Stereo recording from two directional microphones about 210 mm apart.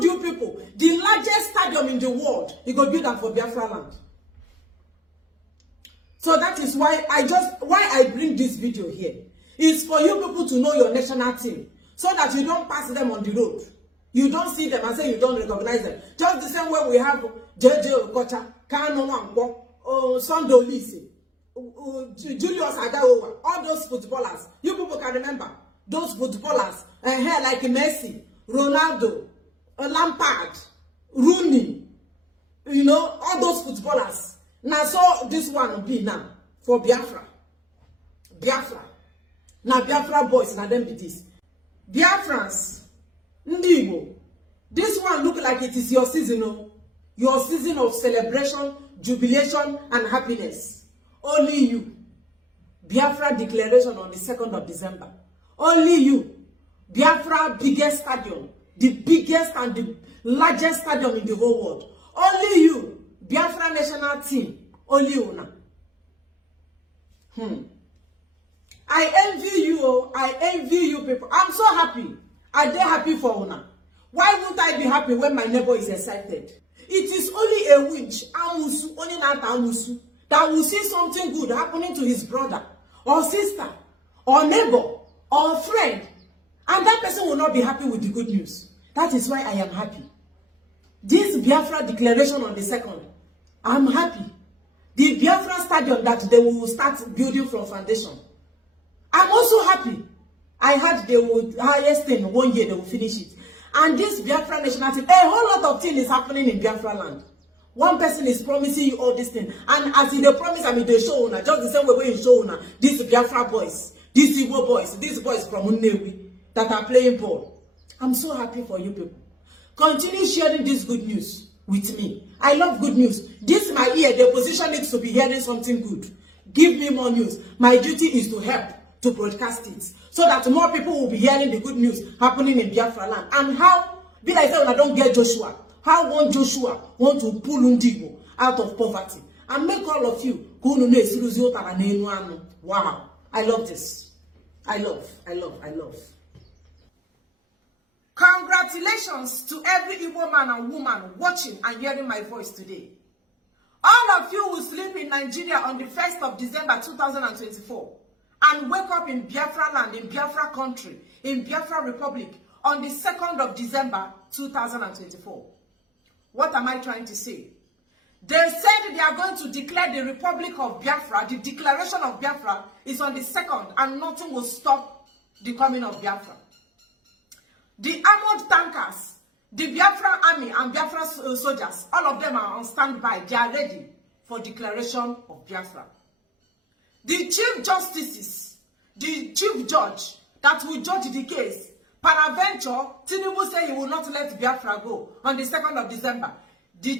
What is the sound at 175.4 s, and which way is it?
Speech, 20° right (ahead or behind).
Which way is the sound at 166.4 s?
20° right (ahead or behind).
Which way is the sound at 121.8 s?
15° right (ahead or behind).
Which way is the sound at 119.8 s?
15° right (ahead or behind).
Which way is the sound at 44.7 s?
15° right (ahead or behind).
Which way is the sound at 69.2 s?
15° right (ahead or behind).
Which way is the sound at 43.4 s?
15° right (ahead or behind).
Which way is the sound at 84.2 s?
15° right (ahead or behind).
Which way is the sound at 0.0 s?
15° right (ahead or behind).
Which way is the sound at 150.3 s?
15° right (ahead or behind).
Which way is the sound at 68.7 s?
15° right (ahead or behind).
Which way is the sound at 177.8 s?
15° right (ahead or behind).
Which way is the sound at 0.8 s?
15° right (ahead or behind).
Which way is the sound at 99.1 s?
15° right (ahead or behind).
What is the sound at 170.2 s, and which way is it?
A woman's voice, 20° right (ahead or behind).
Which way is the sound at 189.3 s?
15° right (ahead or behind).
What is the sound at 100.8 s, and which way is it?
A woman's voice, 15° right (ahead or behind).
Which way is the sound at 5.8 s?
15° right (ahead or behind).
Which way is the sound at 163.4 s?
15° right (ahead or behind).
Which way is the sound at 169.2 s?
Centre (ahead or behind).